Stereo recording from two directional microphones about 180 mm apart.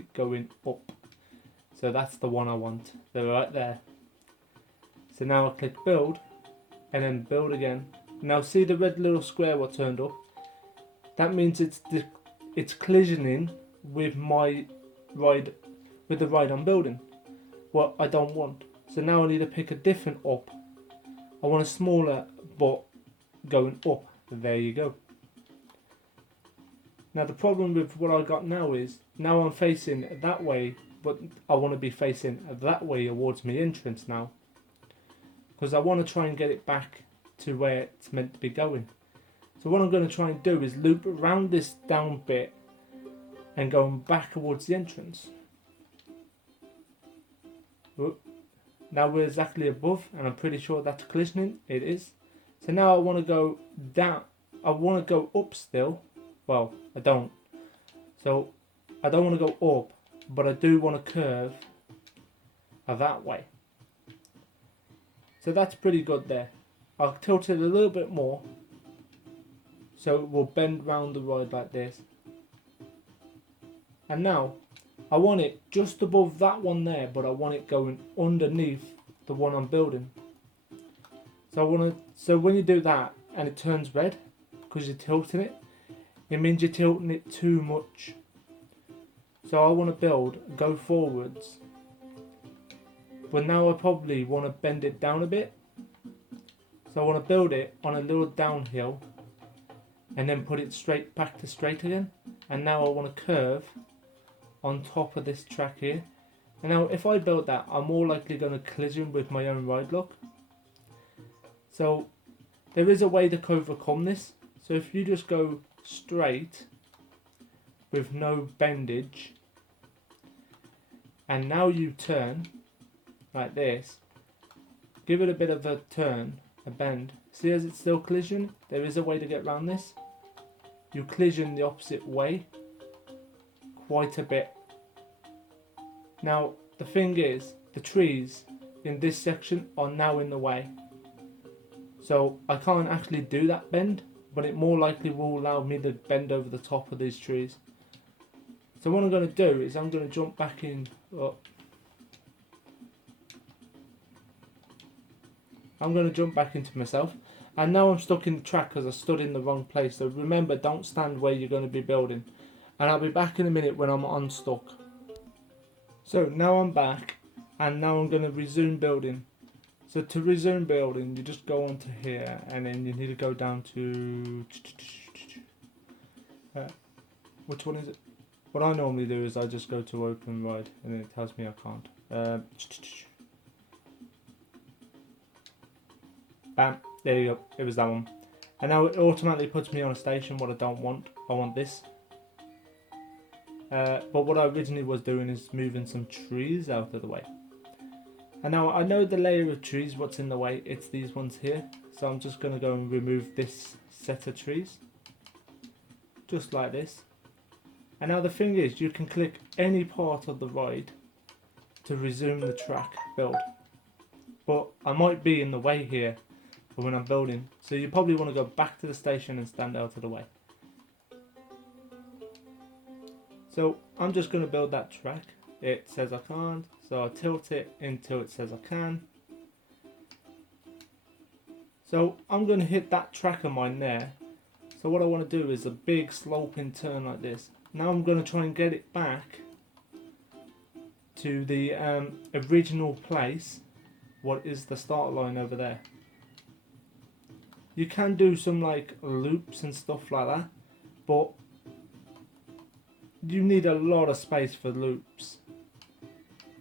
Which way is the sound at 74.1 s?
40° left (ahead or behind).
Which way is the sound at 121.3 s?
40° left (ahead or behind).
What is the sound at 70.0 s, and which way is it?
Speech, 45° left (ahead or behind).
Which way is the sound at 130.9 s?
45° left (ahead or behind).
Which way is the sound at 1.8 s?
40° left (ahead or behind).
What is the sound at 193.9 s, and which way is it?
Speech, 45° left (ahead or behind).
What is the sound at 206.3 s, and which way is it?
Speech, 45° left (ahead or behind).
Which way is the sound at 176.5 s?
45° left (ahead or behind).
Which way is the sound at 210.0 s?
45° left (ahead or behind).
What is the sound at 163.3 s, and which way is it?
Speech, 30° left (ahead or behind).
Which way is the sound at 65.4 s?
45° left (ahead or behind).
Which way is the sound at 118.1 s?
45° left (ahead or behind).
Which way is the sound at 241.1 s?
45° left (ahead or behind).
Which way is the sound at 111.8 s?
45° left (ahead or behind).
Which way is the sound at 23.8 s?
30° left (ahead or behind).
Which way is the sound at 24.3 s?
40° left (ahead or behind).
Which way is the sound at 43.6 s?
45° left (ahead or behind).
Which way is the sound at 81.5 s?
45° left (ahead or behind).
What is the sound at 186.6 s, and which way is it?
Speech, 40° left (ahead or behind).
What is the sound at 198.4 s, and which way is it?
Speech, 45° left (ahead or behind).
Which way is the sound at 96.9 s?
45° left (ahead or behind).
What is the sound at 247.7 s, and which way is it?
Speech, 45° left (ahead or behind).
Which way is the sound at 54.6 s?
45° left (ahead or behind).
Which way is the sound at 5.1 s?
40° left (ahead or behind).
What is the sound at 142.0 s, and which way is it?
Speech, 40° left (ahead or behind).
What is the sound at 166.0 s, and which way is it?
Speech, 40° left (ahead or behind).